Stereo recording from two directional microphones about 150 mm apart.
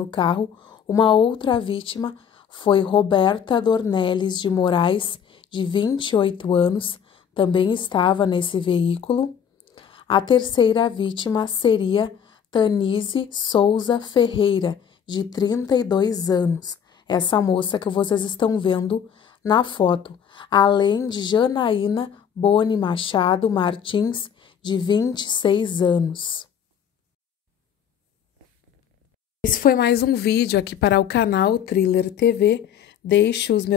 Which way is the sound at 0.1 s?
35° left (ahead or behind).